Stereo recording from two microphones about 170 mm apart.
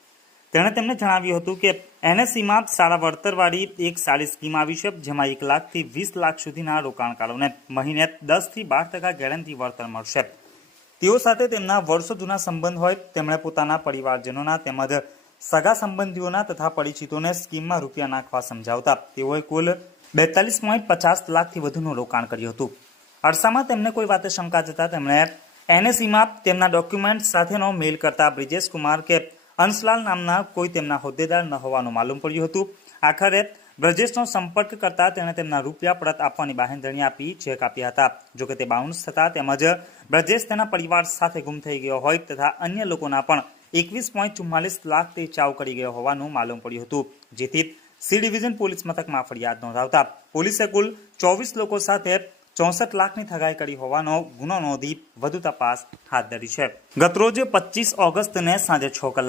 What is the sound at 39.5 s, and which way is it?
Speech, 20° left (ahead or behind).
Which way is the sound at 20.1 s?
20° left (ahead or behind).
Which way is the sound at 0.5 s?
15° left (ahead or behind).